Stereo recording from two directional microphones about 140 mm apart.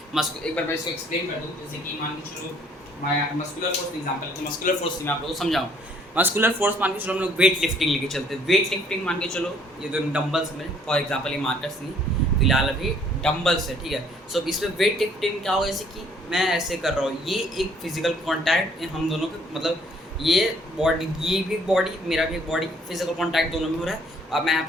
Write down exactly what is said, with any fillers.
एक बार मैं इसको एक्सप्लेन कर दूँ, जैसे कि मान के चलो मैं मस्कुलर फोर्स एग्जांपल तो मस्कुलर फोर्स से मैं आप लोगों को समझाऊँ। मस्कुलर फोर्स मान के चलो हम लोग वेट लिफ्टिंग लेके चलते हैं। वेट लिफ्टिंग मान के चलो ये दो डंबल्स में फॉर एग्जांपल ये मार्कर्स नहीं फिलहाल अभी डंबल्स है, ठीक है। सो so, इसमें वेट लिफ्टिंग क्या होगा, जैसे कि मैं ऐसे कर रहा हूँ, ये एक फिजिकल कॉन्टैक्ट हम दोनों के मतलब ये बॉडी ये भी एक बॉडी मेरा भी एक बॉडी फिजिकल कॉन्टैक्ट दोनों में हो रहा है। अब मैं यहाँ पे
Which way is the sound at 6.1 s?
15° right (ahead or behind).